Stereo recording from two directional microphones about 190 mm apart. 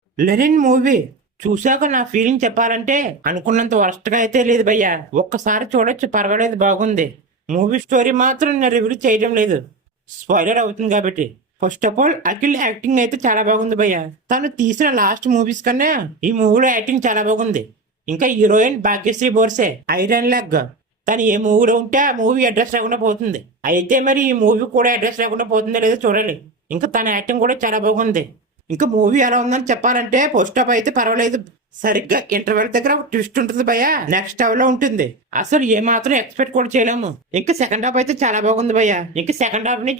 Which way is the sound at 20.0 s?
50° right (ahead or behind).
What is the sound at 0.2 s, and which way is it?
Speech, 50° right (ahead or behind).